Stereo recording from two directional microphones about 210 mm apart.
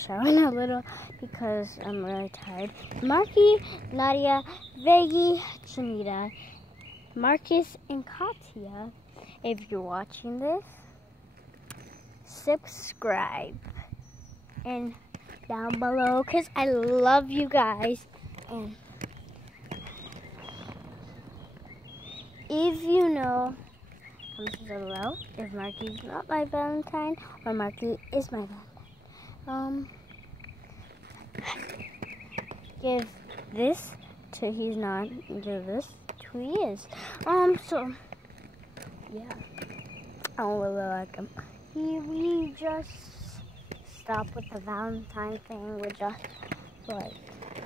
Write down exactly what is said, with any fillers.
showering a little because I'm really tired. Marky, Nadia, Veggie, Janita, Marcus, and Katya. If you're watching this, subscribe and down below because I love you guys. And if you know, comment below if Marky's not my Valentine or Marky is my Valentine. Um, give this to he's not, give this to he is. Um, so, yeah. I don't really like him. He, we just stopped with the Valentine thing. We're just, like,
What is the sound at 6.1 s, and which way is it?
Speech, 40° left (ahead or behind).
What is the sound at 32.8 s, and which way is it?
Speech, 20° left (ahead or behind).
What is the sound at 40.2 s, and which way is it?
A child's voice, 10° left (ahead or behind).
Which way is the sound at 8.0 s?
20° left (ahead or behind).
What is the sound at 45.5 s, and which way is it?
Speech, 5° left (ahead or behind).